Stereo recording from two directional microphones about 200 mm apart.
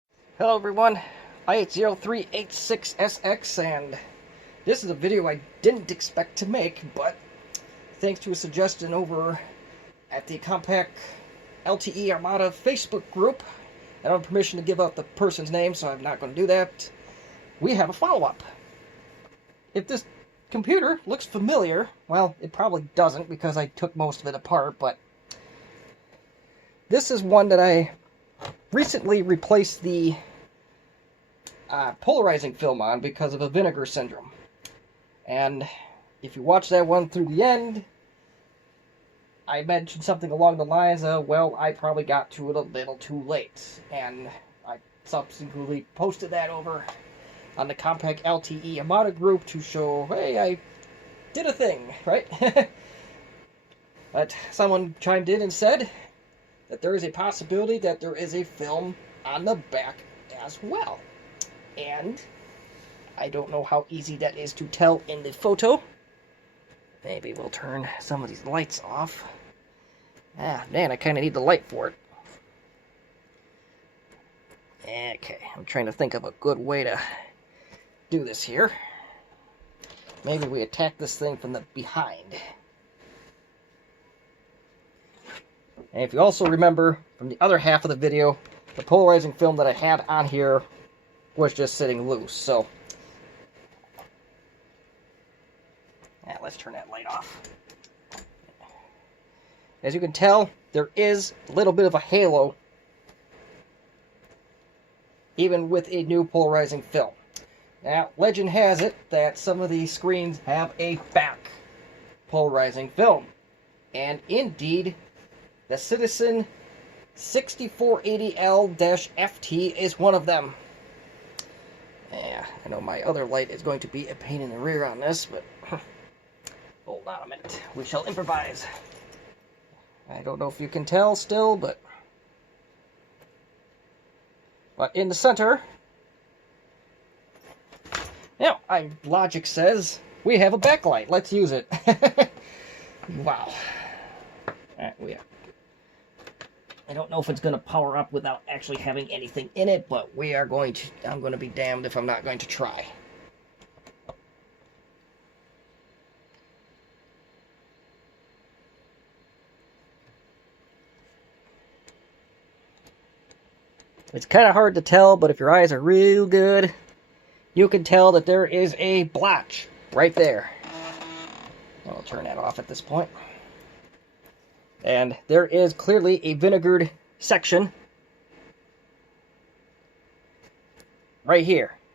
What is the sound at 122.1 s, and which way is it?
Speech, 20° right (ahead or behind).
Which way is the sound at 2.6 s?
15° right (ahead or behind).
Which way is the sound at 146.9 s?
35° right (ahead or behind).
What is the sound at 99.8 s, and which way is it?
Speech, 15° right (ahead or behind).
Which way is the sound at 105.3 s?
35° right (ahead or behind).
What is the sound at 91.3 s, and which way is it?
Speech, 25° right (ahead or behind).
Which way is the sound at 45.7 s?
30° right (ahead or behind).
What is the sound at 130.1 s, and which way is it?
Speech, 20° right (ahead or behind).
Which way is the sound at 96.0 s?
15° right (ahead or behind).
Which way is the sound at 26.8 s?
15° right (ahead or behind).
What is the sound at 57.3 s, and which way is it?
Speech, 45° right (ahead or behind).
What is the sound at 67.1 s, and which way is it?
Speech, 15° right (ahead or behind).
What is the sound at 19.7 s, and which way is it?
Speech, 25° right (ahead or behind).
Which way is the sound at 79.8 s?
25° right (ahead or behind).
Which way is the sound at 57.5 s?
30° right (ahead or behind).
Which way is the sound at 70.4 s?
20° right (ahead or behind).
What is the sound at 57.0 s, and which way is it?
Speech, 30° right (ahead or behind).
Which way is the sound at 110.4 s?
20° right (ahead or behind).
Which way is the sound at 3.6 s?
35° right (ahead or behind).